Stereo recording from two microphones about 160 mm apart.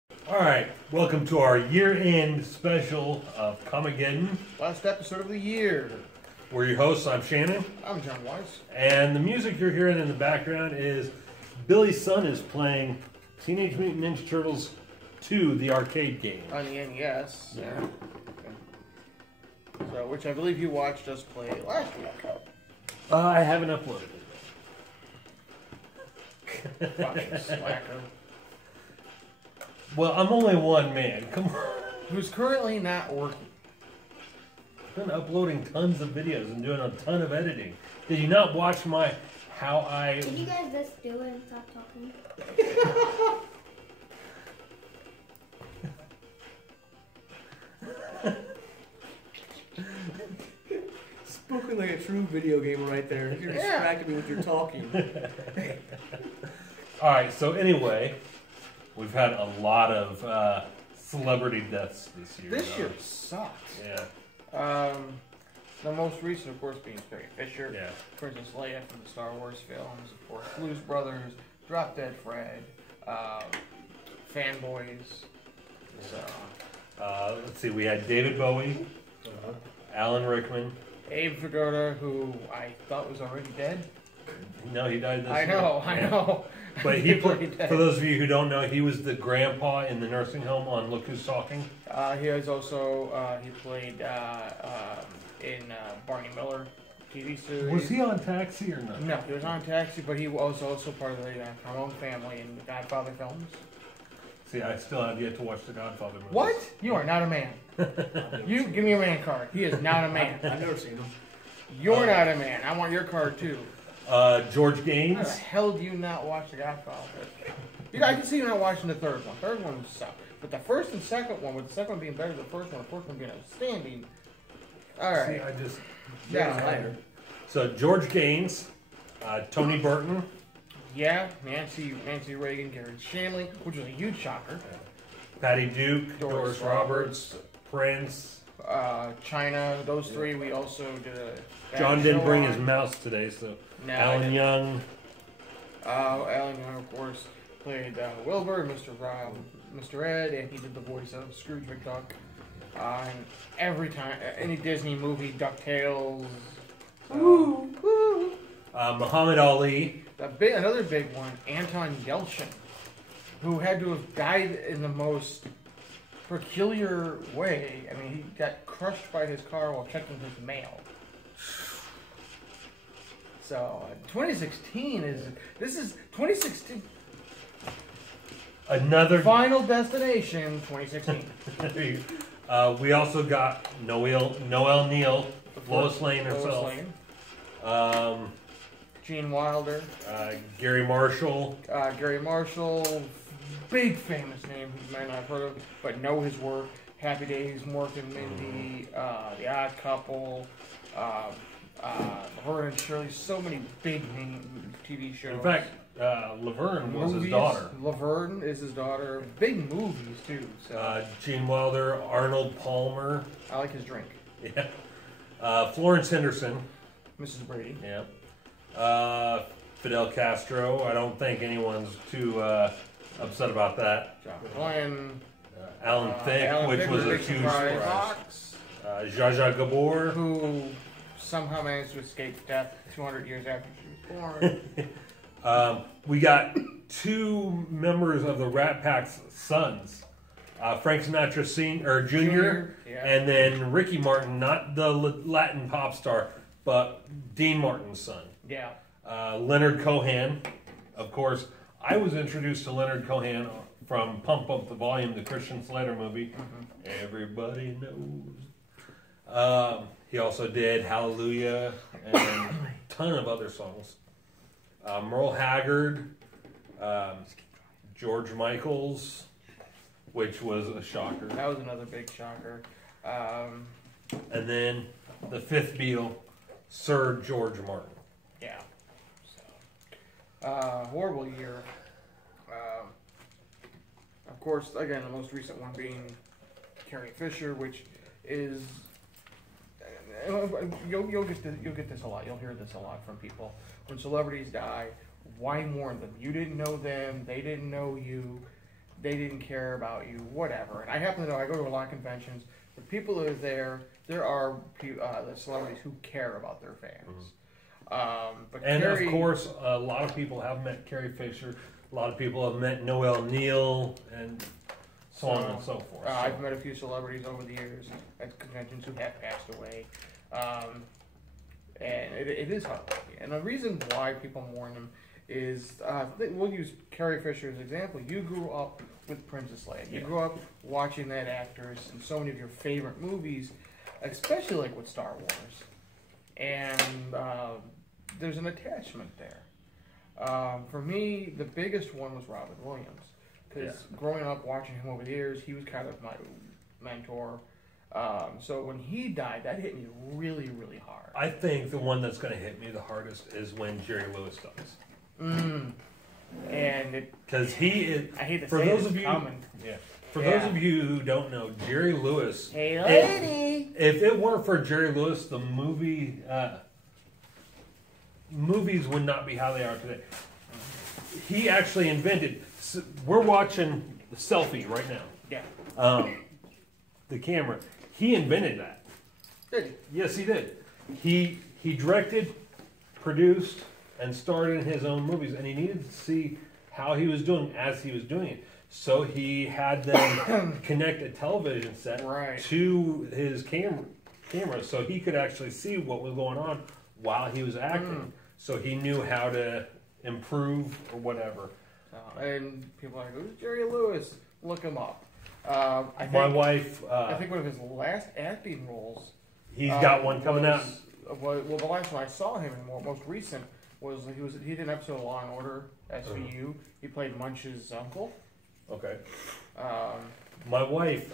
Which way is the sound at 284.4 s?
5° left (ahead or behind).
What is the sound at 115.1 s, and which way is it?
Speech, 10° left (ahead or behind).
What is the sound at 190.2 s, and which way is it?
Speech, 15° right (ahead or behind).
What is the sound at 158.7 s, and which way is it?
Speech, 15° right (ahead or behind).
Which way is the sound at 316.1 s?
10° left (ahead or behind).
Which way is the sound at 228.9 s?
15° right (ahead or behind).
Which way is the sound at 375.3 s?
10° left (ahead or behind).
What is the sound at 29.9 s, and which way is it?
A man's voice, 15° right (ahead or behind).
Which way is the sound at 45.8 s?
15° right (ahead or behind).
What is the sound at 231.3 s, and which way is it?
Speech, 10° left (ahead or behind).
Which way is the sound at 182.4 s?
15° right (ahead or behind).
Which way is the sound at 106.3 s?
10° left (ahead or behind).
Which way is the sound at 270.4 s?
15° right (ahead or behind).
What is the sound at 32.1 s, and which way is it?
Speech, 10° left (ahead or behind).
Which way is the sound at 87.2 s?
10° left (ahead or behind).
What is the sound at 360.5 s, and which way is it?
Speech, 15° right (ahead or behind).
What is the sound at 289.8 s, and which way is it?
Speech, 10° left (ahead or behind).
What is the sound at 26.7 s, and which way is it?
A man's voice, 20° right (ahead or behind).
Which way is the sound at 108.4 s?
10° left (ahead or behind).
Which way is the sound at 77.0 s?
15° right (ahead or behind).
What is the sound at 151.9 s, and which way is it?
Speech, 10° left (ahead or behind).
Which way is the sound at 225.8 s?
15° right (ahead or behind).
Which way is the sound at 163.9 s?
10° left (ahead or behind).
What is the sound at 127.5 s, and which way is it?
Speech, 20° right (ahead or behind).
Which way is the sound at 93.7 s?
10° left (ahead or behind).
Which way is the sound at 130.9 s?
5° left (ahead or behind).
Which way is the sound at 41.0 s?
90° left.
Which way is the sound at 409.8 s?
20° right (ahead or behind).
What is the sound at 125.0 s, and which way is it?
Speech, 10° left (ahead or behind).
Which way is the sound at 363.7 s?
15° right (ahead or behind).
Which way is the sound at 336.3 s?
10° left (ahead or behind).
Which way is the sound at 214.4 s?
15° right (ahead or behind).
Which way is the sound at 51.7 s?
90° right.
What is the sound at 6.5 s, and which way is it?
Speech, 20° right (ahead or behind).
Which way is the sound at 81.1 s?
10° left (ahead or behind).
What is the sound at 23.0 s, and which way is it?
Speech, 25° right (ahead or behind).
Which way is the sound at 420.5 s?
20° right (ahead or behind).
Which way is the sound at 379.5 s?
10° left (ahead or behind).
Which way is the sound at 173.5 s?
10° left (ahead or behind).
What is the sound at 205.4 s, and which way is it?
Speech, 10° right (ahead or behind).